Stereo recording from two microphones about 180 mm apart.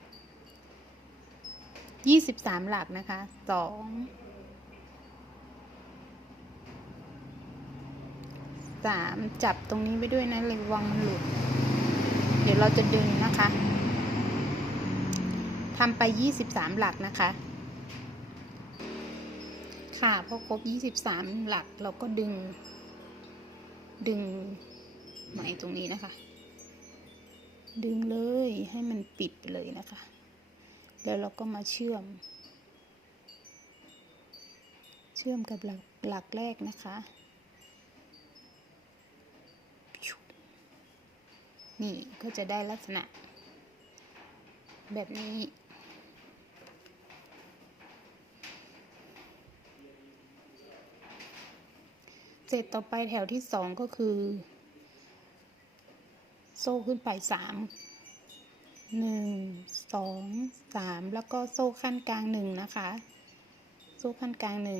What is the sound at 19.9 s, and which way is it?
A woman's voice, 20° right (ahead or behind).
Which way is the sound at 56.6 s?
15° right (ahead or behind).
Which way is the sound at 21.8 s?
20° right (ahead or behind).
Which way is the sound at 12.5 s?
15° right (ahead or behind).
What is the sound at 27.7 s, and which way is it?
Speech, 15° right (ahead or behind).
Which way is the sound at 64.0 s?
15° right (ahead or behind).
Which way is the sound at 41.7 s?
15° right (ahead or behind).